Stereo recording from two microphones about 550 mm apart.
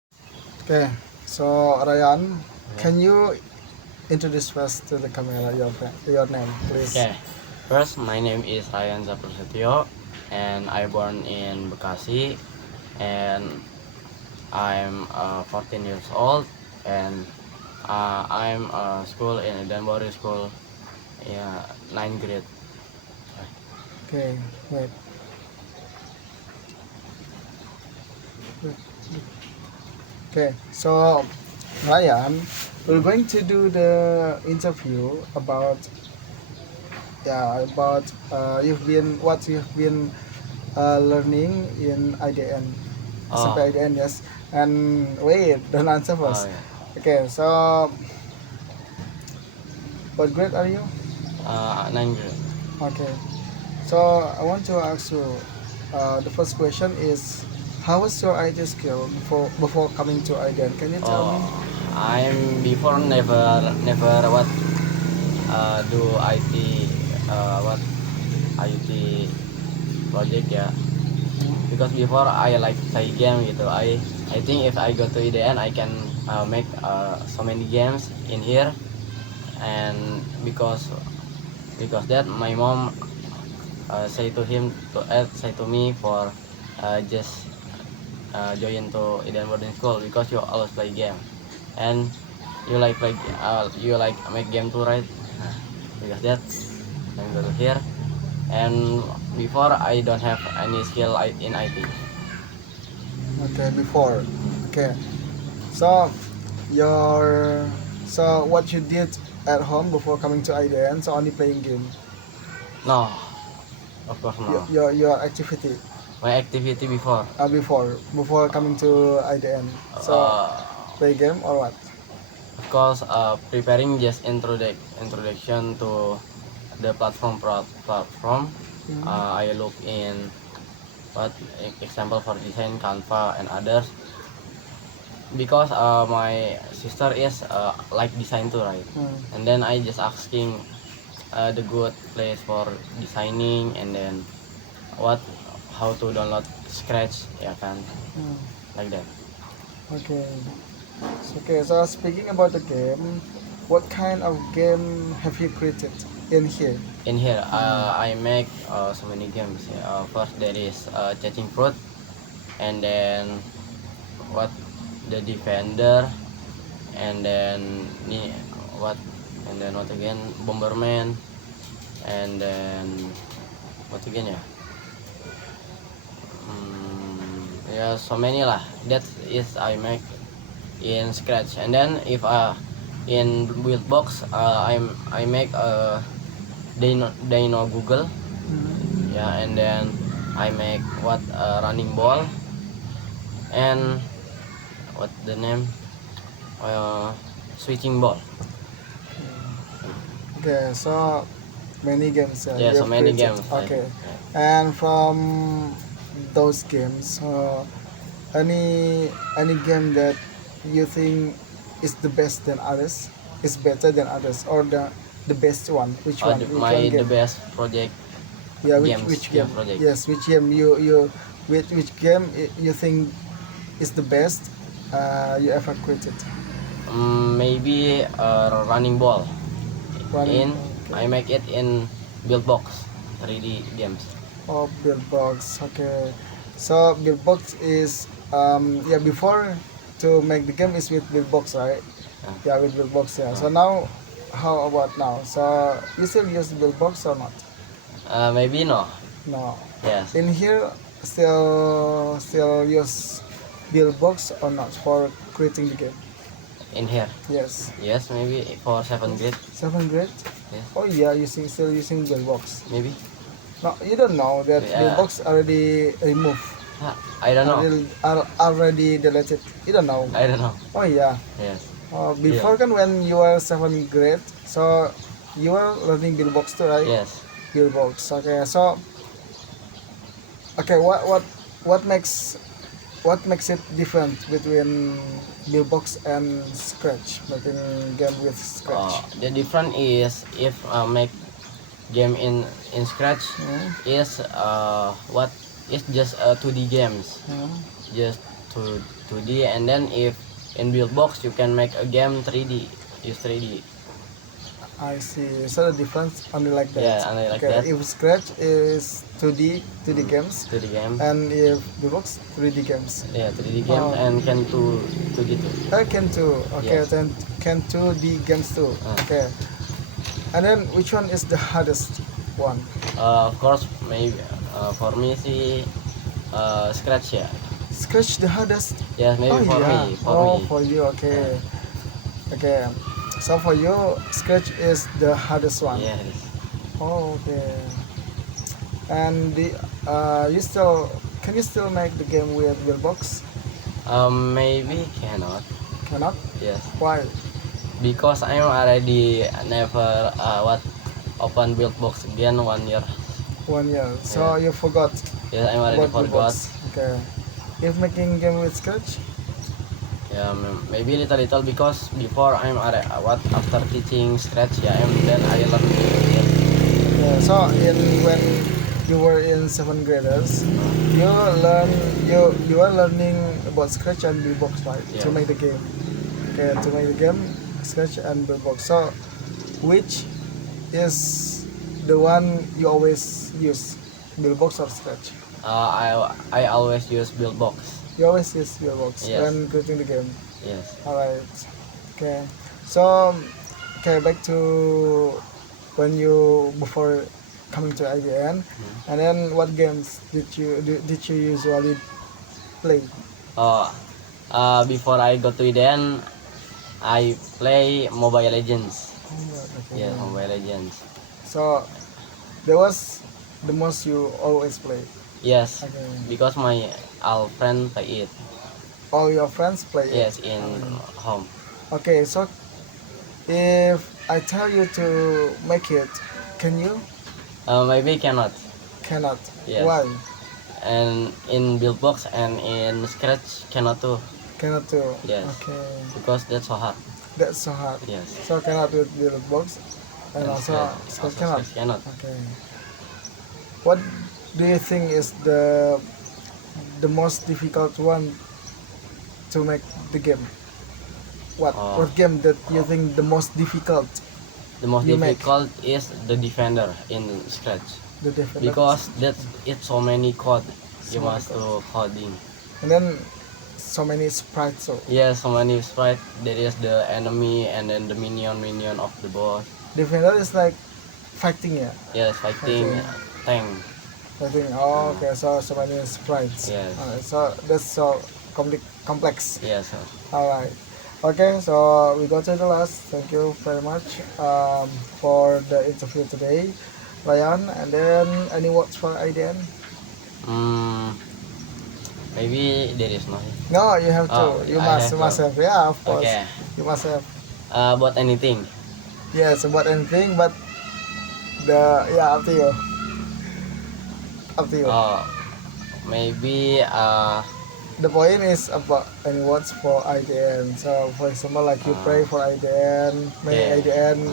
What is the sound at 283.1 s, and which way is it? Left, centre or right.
Speech, left.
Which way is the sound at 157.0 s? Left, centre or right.
Left.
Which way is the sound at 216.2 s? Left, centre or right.
Left.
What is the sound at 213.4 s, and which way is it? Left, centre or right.
Speech, left.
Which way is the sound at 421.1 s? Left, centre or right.
Left.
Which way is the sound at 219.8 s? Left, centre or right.
Left.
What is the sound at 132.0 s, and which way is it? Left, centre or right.
Speech, left.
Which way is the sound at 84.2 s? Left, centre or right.
Left.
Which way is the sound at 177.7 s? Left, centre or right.
Left.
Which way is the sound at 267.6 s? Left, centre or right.
Left.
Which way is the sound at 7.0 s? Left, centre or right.
Left.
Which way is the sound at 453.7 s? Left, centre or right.
Left.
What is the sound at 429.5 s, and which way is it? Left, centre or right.
Speech, left.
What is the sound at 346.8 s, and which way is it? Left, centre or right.
Speech, left.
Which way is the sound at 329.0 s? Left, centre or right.
Left.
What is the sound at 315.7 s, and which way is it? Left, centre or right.
Speech, left.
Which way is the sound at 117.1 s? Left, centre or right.
Left.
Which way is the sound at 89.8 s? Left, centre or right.
Left.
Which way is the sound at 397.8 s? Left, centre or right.
Left.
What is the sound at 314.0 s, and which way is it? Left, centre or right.
Speech, left.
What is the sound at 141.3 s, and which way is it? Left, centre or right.
Speech, left.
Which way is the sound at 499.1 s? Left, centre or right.
Left.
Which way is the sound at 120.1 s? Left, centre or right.
Left.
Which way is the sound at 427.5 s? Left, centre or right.
Left.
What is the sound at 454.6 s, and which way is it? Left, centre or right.
Speech, left.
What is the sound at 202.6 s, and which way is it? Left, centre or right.
Speech, left.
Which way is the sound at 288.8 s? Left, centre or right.
Left.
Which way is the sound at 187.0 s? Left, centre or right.
Left.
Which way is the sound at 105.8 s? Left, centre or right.
Left.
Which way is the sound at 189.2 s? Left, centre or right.
Left.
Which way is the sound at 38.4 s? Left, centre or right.
Left.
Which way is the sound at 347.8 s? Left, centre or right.
Left.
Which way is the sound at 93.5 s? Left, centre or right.
Left.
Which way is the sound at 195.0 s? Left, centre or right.
Left.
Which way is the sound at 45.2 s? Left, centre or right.
Left.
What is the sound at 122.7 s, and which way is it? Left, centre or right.
Speech, left.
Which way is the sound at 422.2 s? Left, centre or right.
Left.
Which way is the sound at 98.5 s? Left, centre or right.
Left.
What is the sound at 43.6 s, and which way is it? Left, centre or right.
Speech, left.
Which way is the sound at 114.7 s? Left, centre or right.
Left.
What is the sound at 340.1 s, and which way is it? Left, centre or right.
Speech, left.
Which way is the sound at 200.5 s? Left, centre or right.
Left.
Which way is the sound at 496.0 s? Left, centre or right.
Left.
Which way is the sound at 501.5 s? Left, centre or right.
Left.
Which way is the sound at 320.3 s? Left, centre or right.
Left.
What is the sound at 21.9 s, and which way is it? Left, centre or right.
Speech, left.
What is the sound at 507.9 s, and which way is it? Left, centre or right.
Speech, left.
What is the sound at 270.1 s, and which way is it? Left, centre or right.
Speech, left.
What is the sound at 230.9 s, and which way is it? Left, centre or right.
Mantra, left.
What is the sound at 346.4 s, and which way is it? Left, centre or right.
Speech, left.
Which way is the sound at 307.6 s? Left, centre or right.
Left.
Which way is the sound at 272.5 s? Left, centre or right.
Left.